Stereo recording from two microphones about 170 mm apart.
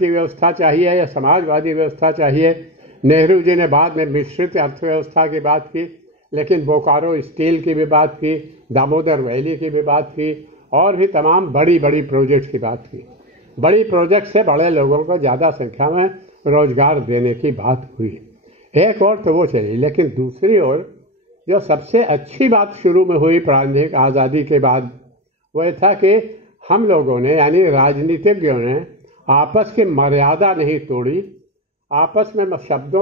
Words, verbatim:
व्यवस्था चाहिए या समाजवादी व्यवस्था चाहिए। नेहरू जी ने बाद में मिश्रित अर्थव्यवस्था की बात की, लेकिन बोकारो स्टील की भी बात की, दामोदर वैली की भी बात की, और भी तमाम बड़ी बड़ी प्रोजेक्ट की बात की। बड़ी प्रोजेक्ट से बड़े लोगों को ज़्यादा संख्या में रोजगार देने की बात हुई। एक और तो वो चली, लेकिन दूसरी ओर जो सबसे अच्छी बात शुरू में हुई प्रारंभिक आज़ादी के बाद, वह था कि हम लोगों ने यानी राजनीतिज्ञों ने आपस की मर्यादा नहीं तोड़ी, आपस में शब्दों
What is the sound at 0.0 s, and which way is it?
A man's voice, 40° right (ahead or behind).